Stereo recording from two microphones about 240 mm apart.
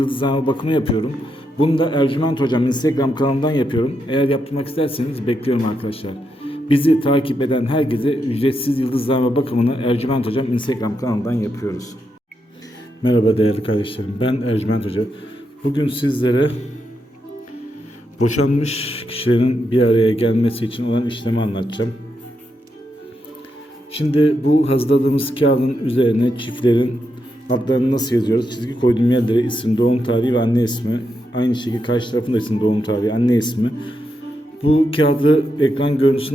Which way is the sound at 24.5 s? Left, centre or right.
Left.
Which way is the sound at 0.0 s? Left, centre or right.
Left.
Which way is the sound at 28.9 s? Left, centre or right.
Centre.